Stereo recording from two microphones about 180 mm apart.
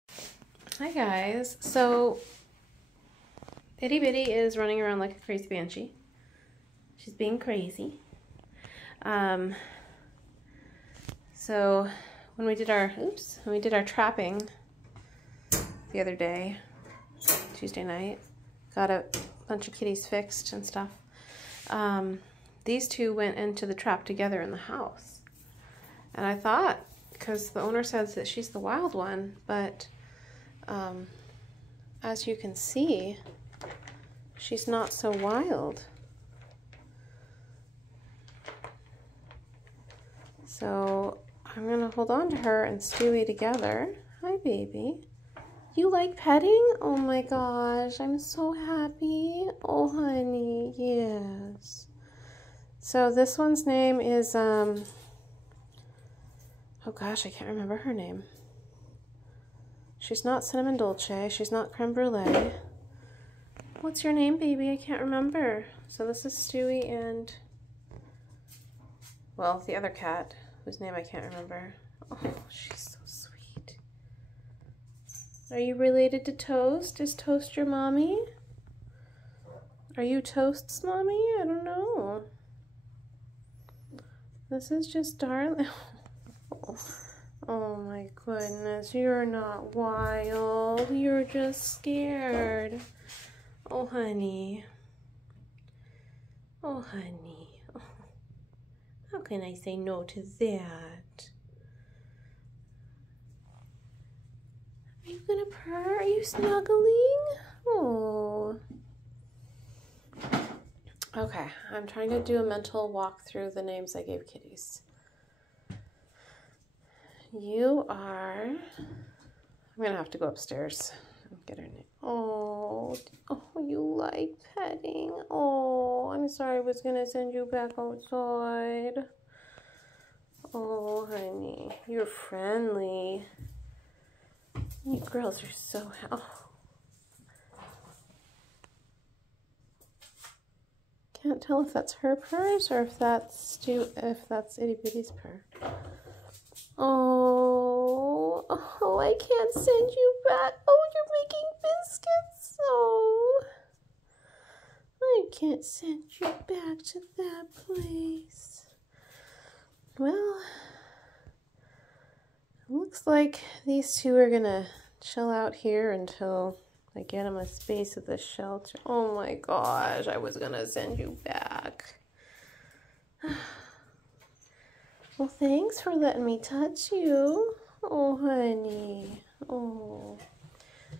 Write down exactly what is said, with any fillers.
Hi guys, so Itty Bitty is running around like a crazy banshee. She's being crazy. Um, so when we did our, oops, when we did our trapping the other day, Tuesday night, got a bunch of kitties fixed and stuff. Um, these two went into the trap together in the house. And I thought, because the owner says that she's the wild one, but um, as you can see, she's not so wild. So I'm going to hold on to her and Stewie together. Hi, baby. You like petting? Oh my gosh, I'm so happy. Oh, honey, yes. So this one's name is, um, oh gosh, I can't remember her name. She's not Cinnamon Dolce. She's not Creme Brulee. What's your name, baby? I can't remember. So this is Stewie and, well, the other cat, whose name I can't remember. Oh, she's so sweet. Are you related to Toast? Is Toast your mommy? Are you Toast's mommy? I don't know. This is just darling. Oh, oh my goodness, you're not wild. You're just scared. Oh, honey. Oh, honey. Oh. How can I say no to that? Are you gonna purr? Are you snuggling? Oh. Okay, I'm trying to do a mental walk through the names I gave kitties. You are, I'm gonna have to go upstairs and get her name. Oh, oh, you like petting. Oh, I'm sorry, I was gonna send you back outside. Oh, honey, you're friendly. You girls are so, oh. Can't tell if that's her purrs or if that's Stu, if that's Itty Bitty's purr. Oh, oh, I can't send you back. Oh, you're making biscuits. Oh, I can't send you back to that place. Well, it looks like these two are gonna chill out here until I get them a space at the shelter. Oh my gosh, I was gonna send you back. Well, thanks for letting me touch you. Oh, honey. Oh.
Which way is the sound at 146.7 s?
15° right (ahead or behind).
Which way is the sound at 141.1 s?
15° right (ahead or behind).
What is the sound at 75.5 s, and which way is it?
Speech, 10° left (ahead or behind).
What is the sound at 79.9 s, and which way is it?
Speech, 5° right (ahead or behind).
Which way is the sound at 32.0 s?
5° left (ahead or behind).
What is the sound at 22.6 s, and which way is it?
Speech, 5° left (ahead or behind).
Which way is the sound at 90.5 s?
5° left (ahead or behind).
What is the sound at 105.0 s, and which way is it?
Speech, centre (ahead or behind).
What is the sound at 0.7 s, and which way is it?
Speech, 5° right (ahead or behind).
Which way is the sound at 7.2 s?
5° left (ahead or behind).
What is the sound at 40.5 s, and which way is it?
A woman's voice, 15° left (ahead or behind).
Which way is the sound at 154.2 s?
5° right (ahead or behind).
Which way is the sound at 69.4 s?
15° left (ahead or behind).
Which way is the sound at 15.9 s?
5° left (ahead or behind).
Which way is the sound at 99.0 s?
Centre (ahead or behind).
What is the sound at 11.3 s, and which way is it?
Speech, 5° left (ahead or behind).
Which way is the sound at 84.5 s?
Centre (ahead or behind).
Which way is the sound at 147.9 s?
15° right (ahead or behind).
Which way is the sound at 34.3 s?
10° left (ahead or behind).